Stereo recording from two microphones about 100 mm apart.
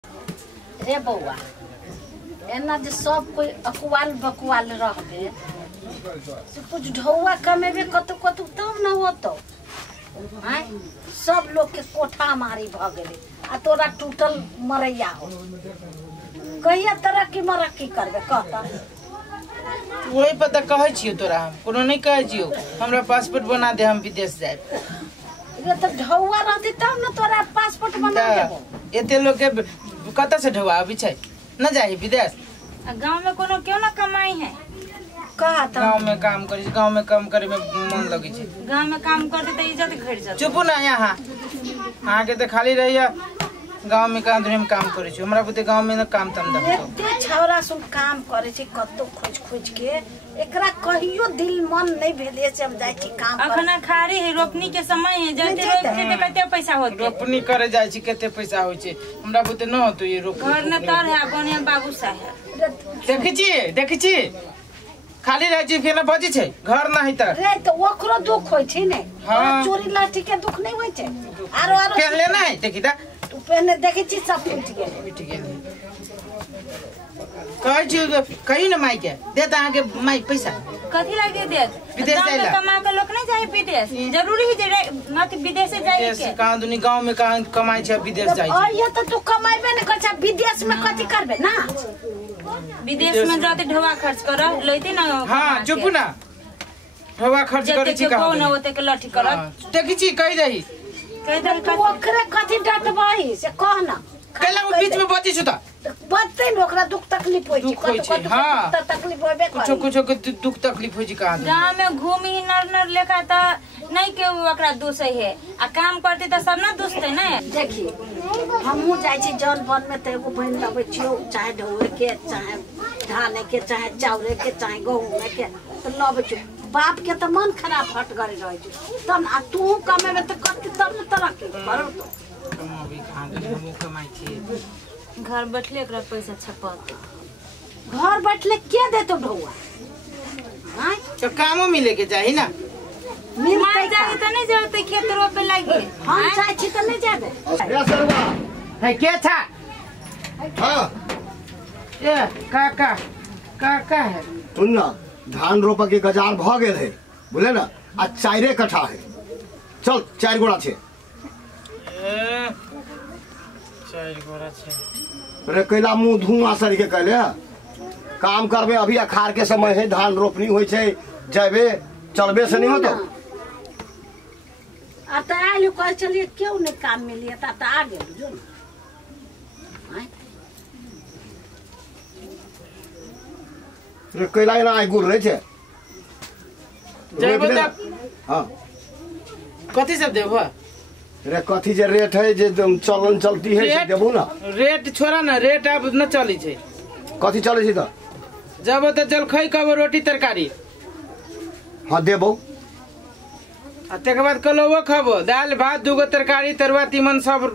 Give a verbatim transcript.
रे बौआ एना जे सब कोई अकुआल बकुआल रहबे से कुछ ढौआ कमेबे कतु कतु तब न होतो हैं सब लोग के कोठा मारी भ गेले आ तोरा टूटल मरैया हो कहिया तरह की मरक्की करबे कहता वही पता कहे छियो तोरा हम कोनो नहीं कहे छियो हमरा पासपोर्ट बना दे हम विदेश जाए ये तो ढौआ रहती तब न तोरा पासपोर्ट बना देबो एते लोग के कत से ढौआ अभी छै न जाई विदेश गांव में कोनो क्यों न कमाई है कहा था गांव में काम करी गांव में काम करे में मन लगी छै गांव में काम करते त इज्जत घट जात चुप ना यहां आगे तो खाली रहिया गांव में काम में काम करे छी हमरा बुते गांव में न काम तम दम एते छौरा सुन काम करे छी कत्तो खोज खोज के एकरा कहियो दिल मन नहीं भेले से हम जाय छी काम अखना खारी है रोपनी के समय है जते रोपते कते पैसा होत रोपनी करे जाय छी कते पैसा होय छै हमरा बुते न होतो ये रोपनी घर न तर है बने बाबू साहब देखि छी देखि छी खाली रह छी फेना बजी छै घर नहीं त रे त ओकरो दुख होय छै ने चोरी लाठी के दुख नहीं होय छै आरो आरो पहले नहीं देखि त तू पहले देखि छी सब टूट गेल टूट गेल कहि छी कहि न माई के देत आ के माई पैसा कथि लागे देत विदेश जाइला कमा के लोग नहीं जाय विदेश जरूरी है जे मत विदेश जाय के कहां दुनी गांव में कहां कमाई छै विदेश जाय और ये तो तू कमाइबे न कर छ विदेश में कथि करबे ना विदेश में जाते ढवा खर्च कर लेते ना हां चुप ना ढवा खर्च करे छी कहां न होते के लठी करत देखि छी कहि दही कहि दही तो ओकरे कथि डटबाई से कह ना केला बीच में बची छु त बत्ते ओकरा दुख तकलीफ होई छी कत कत तकलीफ होबे कर कुछ कुछ के दुख तकलीफ होई छी कहां गांव में घूमी नर नर लेका त नहीं के ओकरा दोष है आ काम करते त सब ना दोष है ना देखी हमहु जाय छी जन बन में त एगो बहन लबे छियो चाहे ढोए के चाहे धाने के चाहे चावरे के चाहे गहूं के त लबे छियो बाप के त मन खराब हट गरे रह छी तब आ तू कमे में त कत तब तरह के करो तो कमाबी कहां हमहु कमाई छी घर बैठले एकरा पैसा छपत घर बैठले के देतो ढौआ हां तो कामो मिले के जाही ना मिलते जाही त नहीं जाते खेत रोपे लागी हम चाहे छी त नहीं जाबे ए सरवा है के था हां ए काका काका है सुन ना धान रोपा के गजार भ गेल है बोले ना आ चारे कट्ठा है चल चार गोड़ा छे ए चार गोड़ा छे रे कैला मुंह धुआं सर के कहले काम करबे अभी अखाड़ के समय है धान रोपनी होय छै जाबे चलबे से नहीं होतो आता आलू कह चलिए क्यों नहीं काम मिलिए ता ता आ गेल जो हां रे कैला ना आइ गुर रे छे जाबे त हां कथि सब देबो रे कथि जे रेट है जे चलन चलती है से देबो ना रेट छोड़ा ना रेट अब न चली छै कथि चले छै त जब त जल खई कब रोटी तरकारी हां देबो आ तके बाद कलो वो खाबो दाल भात दूगो तरकारी तरुआ तीमन सब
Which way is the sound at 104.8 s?
5° left (ahead or behind).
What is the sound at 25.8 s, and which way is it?
A child's voice, 5° left (ahead or behind).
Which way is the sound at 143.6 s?
15° right (ahead or behind).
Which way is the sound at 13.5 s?
15° left (ahead or behind).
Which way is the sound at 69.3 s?
5° left (ahead or behind).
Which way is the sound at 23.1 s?
5° left (ahead or behind).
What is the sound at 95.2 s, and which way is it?
Speech, 5° left (ahead or behind).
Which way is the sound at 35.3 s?
15° left (ahead or behind).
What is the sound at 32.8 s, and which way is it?
A woman's voice, 15° right (ahead or behind).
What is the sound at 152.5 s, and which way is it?
Speech, 20° right (ahead or behind).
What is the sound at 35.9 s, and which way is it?
Speech, 5° left (ahead or behind).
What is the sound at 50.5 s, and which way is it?
Speech, 20° left (ahead or behind).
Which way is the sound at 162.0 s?
5° right (ahead or behind).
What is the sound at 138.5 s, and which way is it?
Speech, 15° left (ahead or behind).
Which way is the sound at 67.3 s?
15° left (ahead or behind).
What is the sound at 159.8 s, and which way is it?
Speech, 15° left (ahead or behind).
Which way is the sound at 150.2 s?
Centre (ahead or behind).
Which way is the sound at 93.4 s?
15° right (ahead or behind).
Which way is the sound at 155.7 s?
15° left (ahead or behind).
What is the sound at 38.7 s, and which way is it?
A woman's voice, 20° right (ahead or behind).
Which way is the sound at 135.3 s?
20° right (ahead or behind).